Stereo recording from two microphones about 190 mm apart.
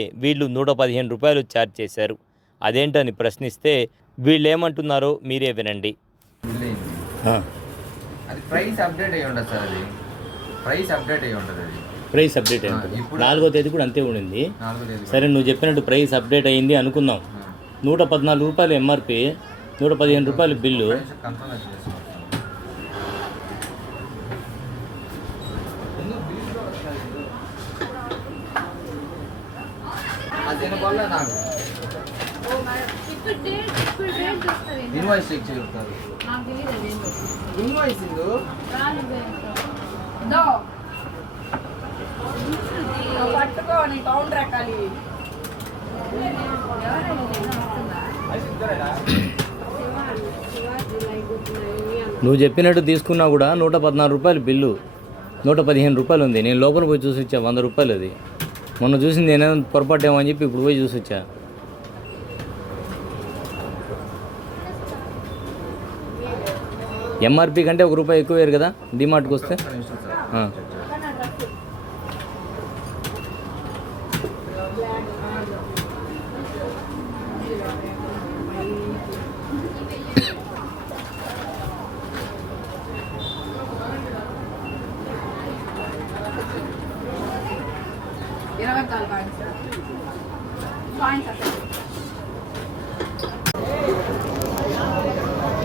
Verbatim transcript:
వీళ్ళు నూట పదిహేను రూపాయలు ఛార్జ్ చేశారు. అదేంటని ప్రశ్నిస్తే వీళ్ళు ఏమంటున్నారో మీరే వినండి. అది ప్రైస్ అప్డేట్ అయ్యి ఉండదు సార్, అది ప్రైస్ అప్డేట్ అయ్యి ఉంటుంది. అది ప్రైస్ అప్డేట్ అయ్యింది. నాలుగో తేదీ కూడా అంతే ఉండింది. సరే నువ్వు చెప్పినట్టు ప్రైస్ అప్డేట్ అయ్యింది అనుకుందాం. నూట పద్నాలుగు రూపాయలు ఎంఆర్పి, నూట పదిహేను రూపాయలు బిల్లు. పట్టుకోని కౌంటర్ ఎక్కాలి. నువ్వు చెప్పినట్టు తీసుకున్నా కూడా నూట పద్నాలుగు రూపాయలు బిల్లు, నూట పదిహేను రూపాయలు ఉంది. నేను లోపల పోయి చూసి వచ్చా, వంద రూపాయలు అది. మొన్న చూసింది నేనే పొరపాటు ఏమో అని చెప్పి ఇప్పుడు పోయి చూసి వచ్చా. ఎంఆర్పి కంటే ఒక రూపాయి ఎక్కువ వేరు కదా డిమార్ట్కి వస్తే. ఇరవై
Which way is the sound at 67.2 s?
55° left (ahead or behind).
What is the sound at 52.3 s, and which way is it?
A man's voice, 60° left (ahead or behind).